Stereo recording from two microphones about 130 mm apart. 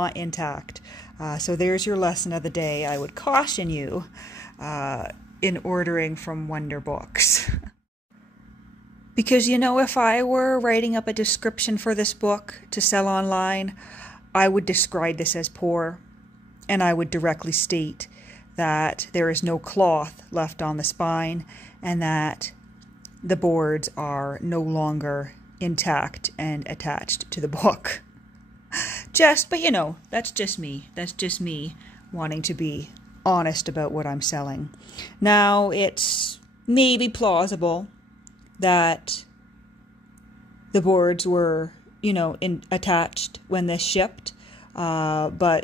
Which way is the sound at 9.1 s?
15° left (ahead or behind).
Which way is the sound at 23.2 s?
15° left (ahead or behind).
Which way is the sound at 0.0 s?
30° left (ahead or behind).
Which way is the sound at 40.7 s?
45° left (ahead or behind).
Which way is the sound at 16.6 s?
15° left (ahead or behind).